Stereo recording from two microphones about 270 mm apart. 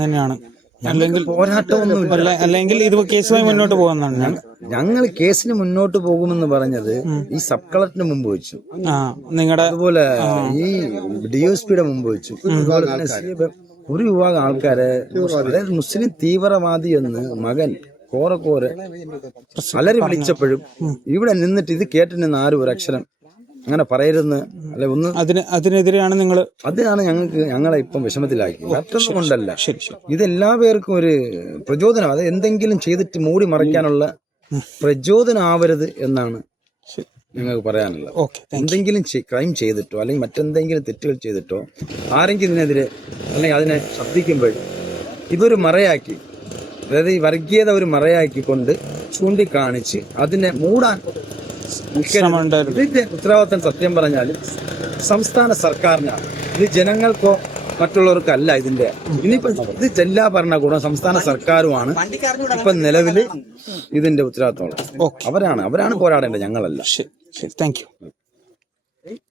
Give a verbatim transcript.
തന്നെയാണ്. അല്ലെങ്കിൽ പോരാട്ടമൊന്നുമില്ല, അല്ലെങ്കിൽ ഇത് കേസുമായി മുന്നോട്ട് പോകുന്നതാണ്. ഞങ്ങൾ കേസിന് മുന്നോട്ട് പോകുമെന്ന് പറഞ്ഞത് ഈ സബ് കളക്ടറിന് മുമ്പ് വെച്ചു, നിങ്ങളുടെ അതുപോലെ ഈ ഡി എസ് പിയുടെ മുമ്പ് വെച്ചു. അതുപോലെ തന്നെ ഒരു വിഭാഗം ആൾക്കാരെ, അതായത് മുസ്ലിം തീവ്രവാദി എന്ന് മകൻ കോറെ കോറെ അലറി വിളിച്ചപ്പോഴും ഇവിടെ നിന്നിട്ട് ഇത് കേട്ട് നിന്ന് ആരും ഒരു അക്ഷരം അങ്ങനെ പറയരുതെന്ന് അല്ലെ ഒന്ന് അതിന് അതിനെതിരെയാണ് നിങ്ങൾ, അതാണ് ഞങ്ങൾക്ക് ഞങ്ങളെ ഇപ്പം വിഷമത്തിലാക്കി. മറ്റൊന്നും കൊണ്ടല്ല, ഇതെല്ലാ പേർക്കും ഒരു പ്രചോദനം, അത് എന്തെങ്കിലും ചെയ്തിട്ട് മൂടി മറയ്ക്കാനുള്ള പ്രചോദനം ആവരുത് എന്നാണ് ഞങ്ങൾക്ക് പറയാനുള്ളത്. എന്തെങ്കിലും ക്രൈം ചെയ്തിട്ടോ അല്ലെങ്കിൽ മറ്റെന്തെങ്കിലും തെറ്റുകൾ ചെയ്തിട്ടോ ആരെങ്കിലും ഇതിനെതിരെ അല്ലെങ്കിൽ അതിനെ ശബ്ദിക്കുമ്പോൾ ഇതൊരു മറയാക്കി, അതായത് ഈ വർഗീയത ഒരു മറയാക്കിക്കൊണ്ട് ചൂണ്ടിക്കാണിച്ച് അതിനെ മൂടാൻ ഇതിന്റെ ഉത്തരവാദിത്തം സത്യം പറഞ്ഞാൽ സംസ്ഥാന സർക്കാരിനാണ്. ഇത് ജനങ്ങൾക്കോ മറ്റുള്ളവർക്കല്ല. ഇതിന്റെ ഇനിയിപ്പോ ഇത് ജില്ലാ ഭരണകൂടം സംസ്ഥാന സർക്കാരുമാണ് ഇപ്പൊ നിലവില് ഇതിന്റെ ഉത്തരവാദിത്തമുള്ളത്. അവരാണ് അവരാണ് പോരാടേണ്ടത്, ഞങ്ങളല്ല. Thank you.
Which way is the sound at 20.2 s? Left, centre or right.
Centre.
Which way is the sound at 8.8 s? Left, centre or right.
Centre.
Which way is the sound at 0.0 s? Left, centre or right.
Centre.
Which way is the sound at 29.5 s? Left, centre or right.
Centre.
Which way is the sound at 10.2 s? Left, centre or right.
Centre.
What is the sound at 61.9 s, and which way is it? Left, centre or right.
Speech, left.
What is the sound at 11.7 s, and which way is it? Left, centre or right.
A man's voice, centre.